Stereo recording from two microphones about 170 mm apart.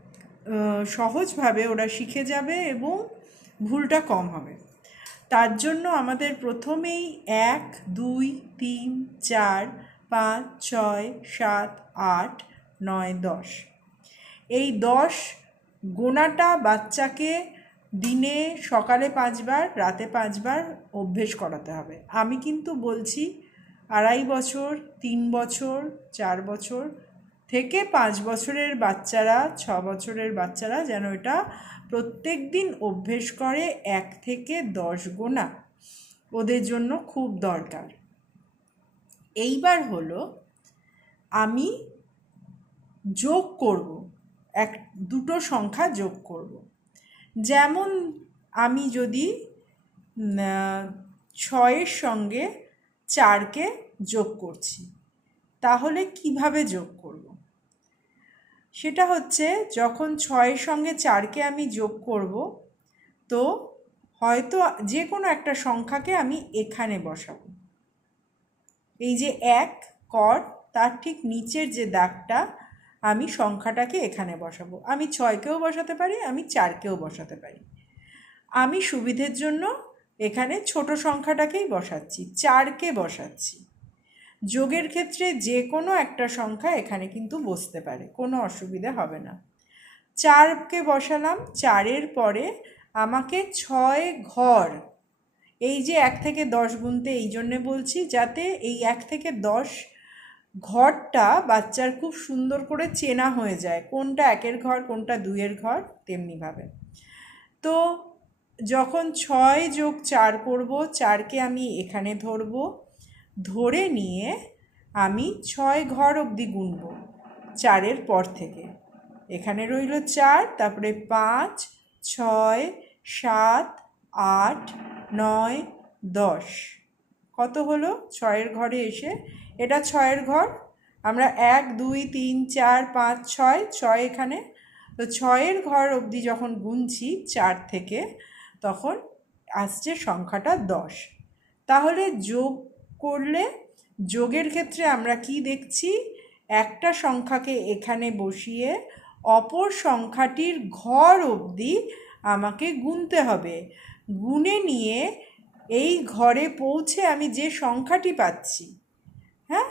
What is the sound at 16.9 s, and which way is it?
A woman's voice, centre (ahead or behind).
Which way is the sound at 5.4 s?
Centre (ahead or behind).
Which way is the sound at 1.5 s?
55° left (ahead or behind).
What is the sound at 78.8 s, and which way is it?
A woman's voice, centre (ahead or behind).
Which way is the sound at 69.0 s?
Centre (ahead or behind).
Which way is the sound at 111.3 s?
90° right.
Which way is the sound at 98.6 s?
Centre (ahead or behind).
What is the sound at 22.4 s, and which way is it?
A woman's voice, centre (ahead or behind).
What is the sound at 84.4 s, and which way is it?
A woman's voice, centre (ahead or behind).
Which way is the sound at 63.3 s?
Centre (ahead or behind).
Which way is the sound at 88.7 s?
10° right (ahead or behind).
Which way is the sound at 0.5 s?
5° right (ahead or behind).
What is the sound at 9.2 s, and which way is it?
A woman's voice, centre (ahead or behind).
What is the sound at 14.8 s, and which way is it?
A woman's voice, centre (ahead or behind).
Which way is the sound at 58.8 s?
Centre (ahead or behind).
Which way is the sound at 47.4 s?
Centre (ahead or behind).